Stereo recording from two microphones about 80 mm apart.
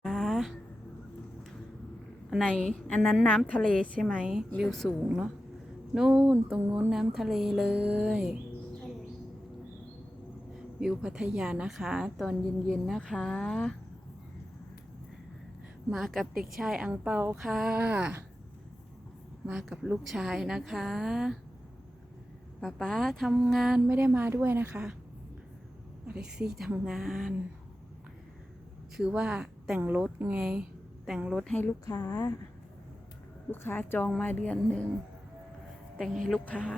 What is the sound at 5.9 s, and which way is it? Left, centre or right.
A woman's voice, centre.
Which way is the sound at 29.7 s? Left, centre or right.
Right.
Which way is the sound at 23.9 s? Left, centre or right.
Right.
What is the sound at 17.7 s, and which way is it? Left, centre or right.
A woman's voice, centre.